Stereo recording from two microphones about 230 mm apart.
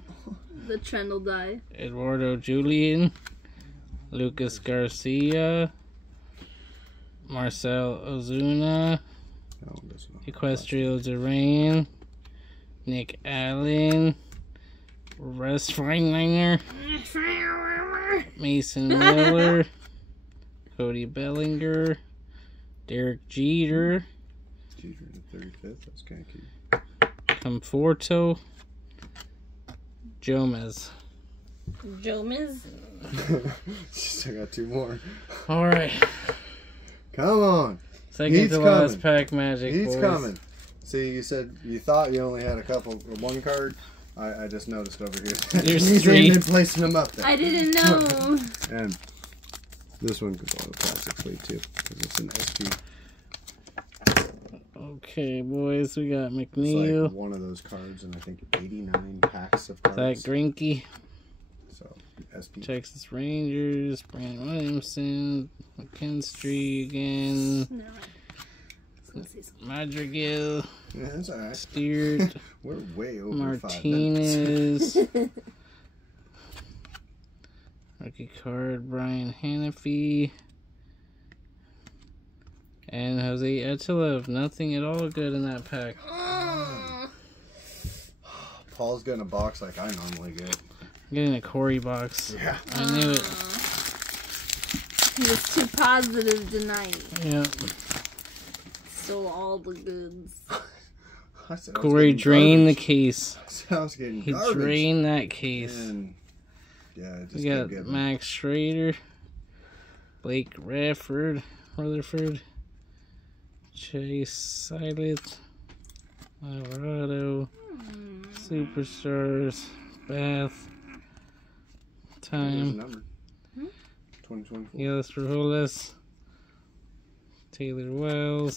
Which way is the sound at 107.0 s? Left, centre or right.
Centre.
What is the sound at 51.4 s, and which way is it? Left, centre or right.
Speech, centre.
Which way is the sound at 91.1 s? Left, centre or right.
Centre.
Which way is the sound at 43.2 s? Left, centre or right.
Right.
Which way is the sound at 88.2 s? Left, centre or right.
Centre.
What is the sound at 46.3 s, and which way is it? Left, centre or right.
Speech, right.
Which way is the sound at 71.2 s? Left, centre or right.
Centre.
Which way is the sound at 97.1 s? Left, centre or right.
Centre.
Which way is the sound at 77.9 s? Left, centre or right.
Centre.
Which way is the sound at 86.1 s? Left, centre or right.
Right.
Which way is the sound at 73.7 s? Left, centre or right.
Centre.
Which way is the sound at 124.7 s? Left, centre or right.
Centre.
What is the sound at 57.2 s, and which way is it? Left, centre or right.
Speech, right.